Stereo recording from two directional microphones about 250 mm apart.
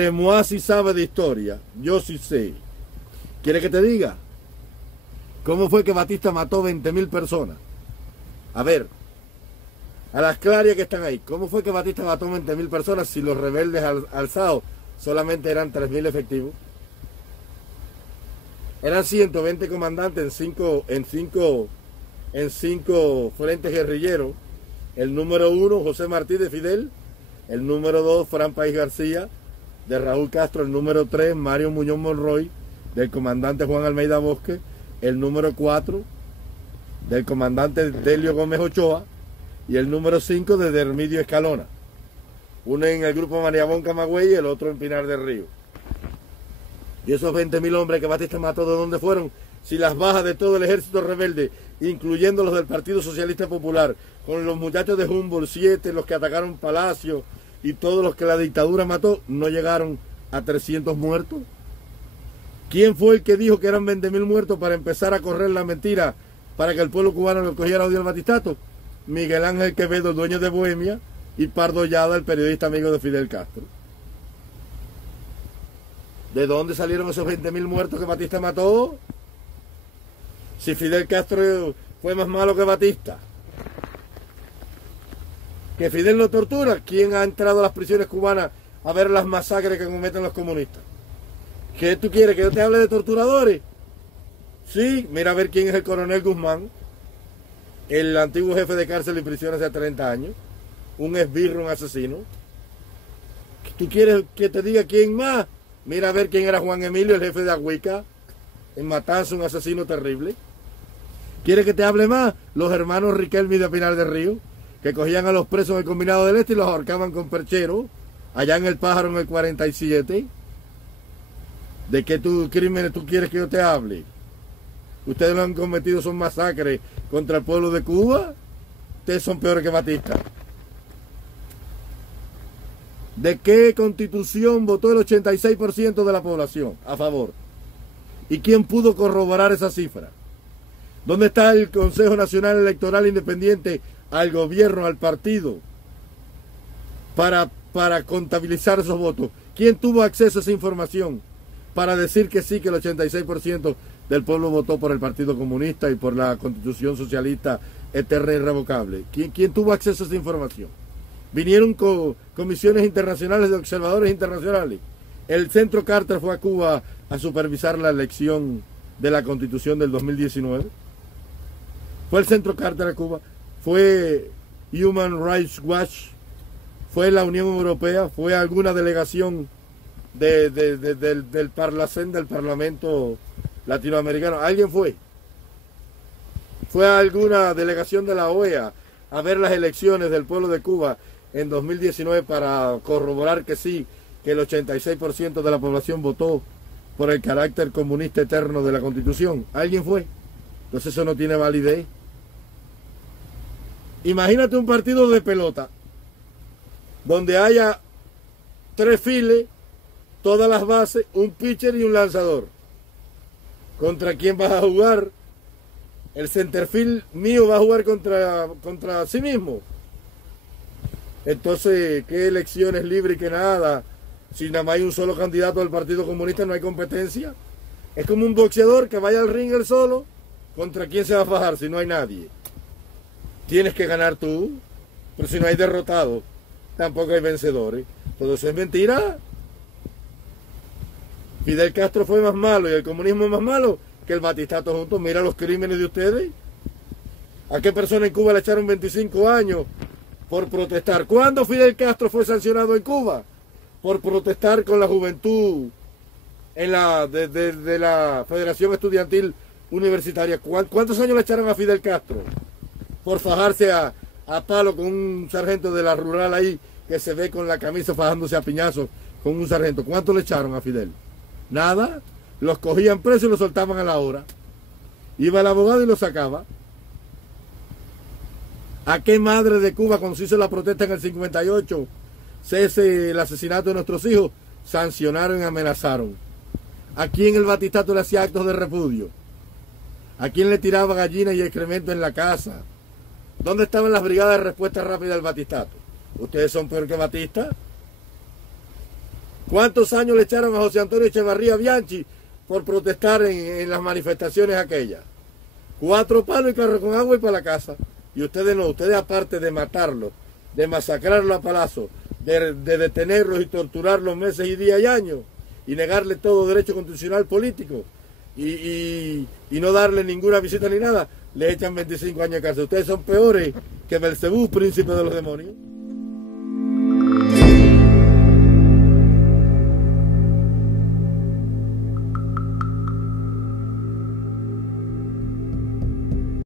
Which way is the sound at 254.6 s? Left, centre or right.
Centre.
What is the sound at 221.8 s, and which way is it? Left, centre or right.
Speech, centre.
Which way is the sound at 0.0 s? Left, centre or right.
Centre.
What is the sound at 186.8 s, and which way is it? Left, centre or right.
Speech, centre.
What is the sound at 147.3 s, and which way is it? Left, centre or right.
A man's voice, centre.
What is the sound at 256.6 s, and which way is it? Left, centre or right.
A man's voice, centre.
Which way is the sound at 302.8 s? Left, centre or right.
Centre.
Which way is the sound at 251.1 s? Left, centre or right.
Centre.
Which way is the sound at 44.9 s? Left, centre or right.
Centre.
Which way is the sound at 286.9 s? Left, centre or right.
Centre.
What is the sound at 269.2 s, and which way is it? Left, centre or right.
Speech, centre.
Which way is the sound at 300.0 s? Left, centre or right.
Centre.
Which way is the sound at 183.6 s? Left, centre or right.
Centre.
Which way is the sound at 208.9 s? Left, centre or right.
Centre.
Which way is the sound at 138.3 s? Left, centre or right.
Centre.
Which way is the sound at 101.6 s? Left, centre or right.
Centre.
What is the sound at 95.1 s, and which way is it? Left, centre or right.
Speech, centre.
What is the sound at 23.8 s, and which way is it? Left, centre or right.
Speech, centre.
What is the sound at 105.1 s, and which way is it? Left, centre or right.
Speech, centre.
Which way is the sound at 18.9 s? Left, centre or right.
Centre.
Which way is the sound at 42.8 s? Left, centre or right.
Centre.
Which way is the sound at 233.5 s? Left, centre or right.
Centre.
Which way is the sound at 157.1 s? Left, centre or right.
Centre.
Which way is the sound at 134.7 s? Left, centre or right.
Centre.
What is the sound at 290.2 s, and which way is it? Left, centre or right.
Speech, centre.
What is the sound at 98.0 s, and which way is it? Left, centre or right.
A man's voice, centre.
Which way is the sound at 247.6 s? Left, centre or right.
Centre.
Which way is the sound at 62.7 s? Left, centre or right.
Centre.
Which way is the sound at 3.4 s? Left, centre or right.
Centre.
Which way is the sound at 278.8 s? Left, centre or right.
Centre.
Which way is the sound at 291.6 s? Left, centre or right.
Centre.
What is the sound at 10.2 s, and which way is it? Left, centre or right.
Speech, centre.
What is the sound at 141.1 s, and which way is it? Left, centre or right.
Speech, centre.